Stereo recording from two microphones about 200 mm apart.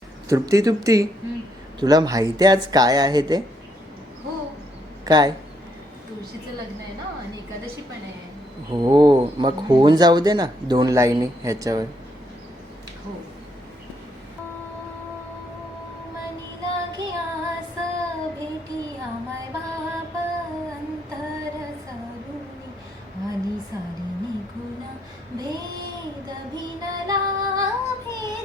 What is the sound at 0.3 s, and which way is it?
Speech, 15° right (ahead or behind).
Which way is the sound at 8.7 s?
20° right (ahead or behind).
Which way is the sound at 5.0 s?
20° right (ahead or behind).